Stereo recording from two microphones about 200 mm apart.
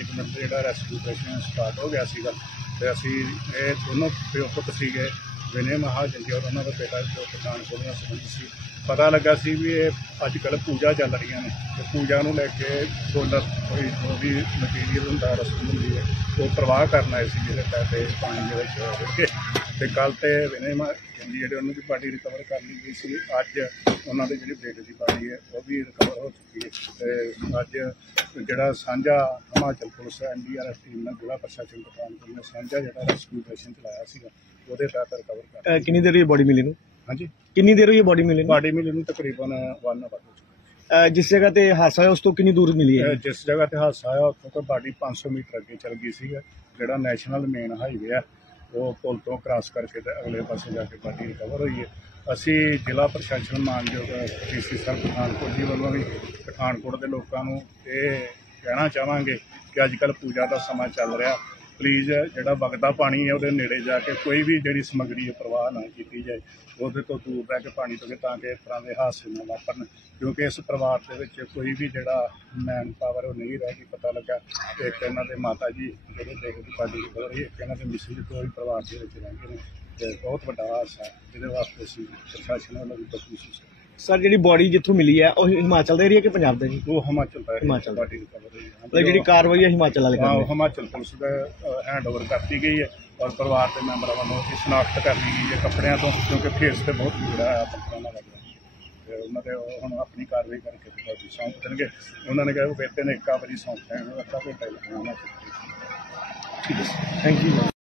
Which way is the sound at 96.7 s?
20° left (ahead or behind).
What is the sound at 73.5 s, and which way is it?
Speech, centre (ahead or behind).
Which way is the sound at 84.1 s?
50° left (ahead or behind).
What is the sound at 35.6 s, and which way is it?
A man's voice, 55° left (ahead or behind).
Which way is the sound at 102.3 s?
5° left (ahead or behind).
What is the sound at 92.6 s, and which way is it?
Speech, 10° left (ahead or behind).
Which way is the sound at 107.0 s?
45° left (ahead or behind).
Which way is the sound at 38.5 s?
10° left (ahead or behind).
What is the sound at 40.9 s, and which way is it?
Speech, 50° left (ahead or behind).